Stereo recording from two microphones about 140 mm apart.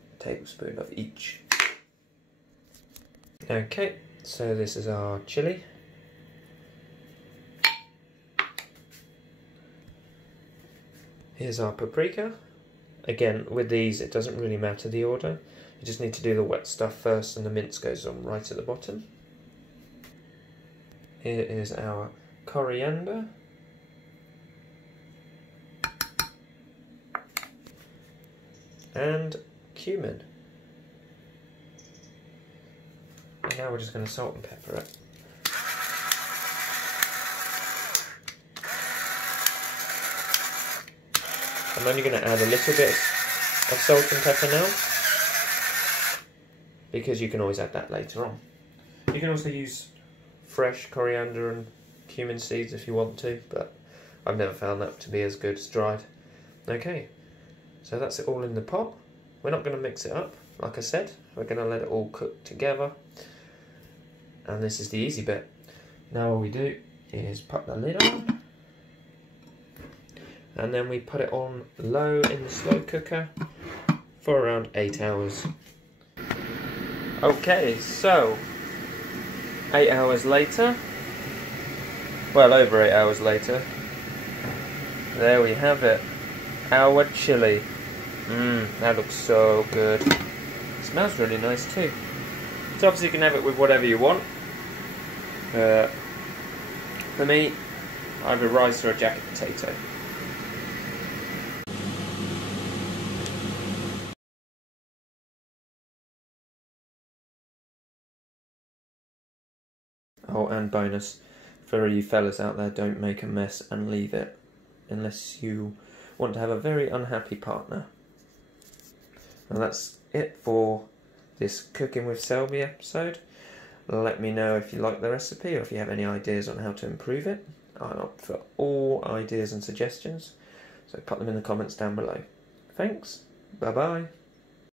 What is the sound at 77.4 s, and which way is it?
Speech, 5° left (ahead or behind).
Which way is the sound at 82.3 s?
25° right (ahead or behind).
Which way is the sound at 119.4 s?
10° left (ahead or behind).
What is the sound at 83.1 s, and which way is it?
Speech, 10° right (ahead or behind).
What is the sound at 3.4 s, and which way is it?
Speech, centre (ahead or behind).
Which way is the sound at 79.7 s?
25° right (ahead or behind).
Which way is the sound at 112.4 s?
40° right (ahead or behind).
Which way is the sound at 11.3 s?
Centre (ahead or behind).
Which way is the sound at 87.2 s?
20° right (ahead or behind).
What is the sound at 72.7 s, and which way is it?
Speech, centre (ahead or behind).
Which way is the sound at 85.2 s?
15° right (ahead or behind).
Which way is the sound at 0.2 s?
25° right (ahead or behind).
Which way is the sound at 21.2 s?
Centre (ahead or behind).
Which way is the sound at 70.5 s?
5° right (ahead or behind).